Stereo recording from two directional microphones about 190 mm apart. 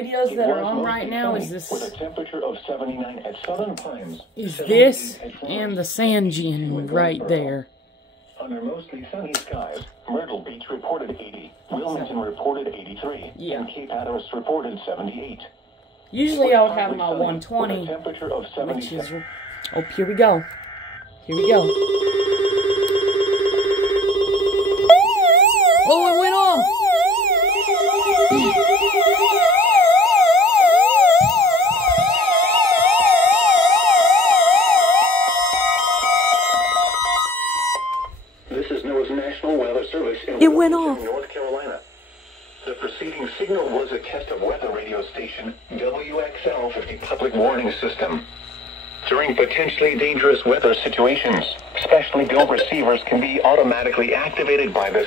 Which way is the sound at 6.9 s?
90° left.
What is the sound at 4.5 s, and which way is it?
Speech, 80° left.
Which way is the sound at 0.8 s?
90° left.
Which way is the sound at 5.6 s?
90° left.